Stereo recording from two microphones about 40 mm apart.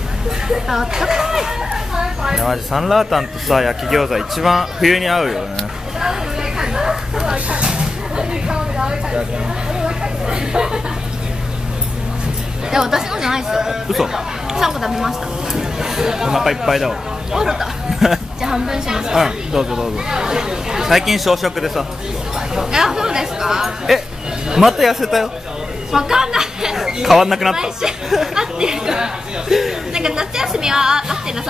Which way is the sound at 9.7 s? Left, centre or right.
Centre.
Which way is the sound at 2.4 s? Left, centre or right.
Centre.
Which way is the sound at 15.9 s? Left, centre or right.
Centre.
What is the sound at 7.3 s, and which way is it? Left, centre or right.
Speech, right.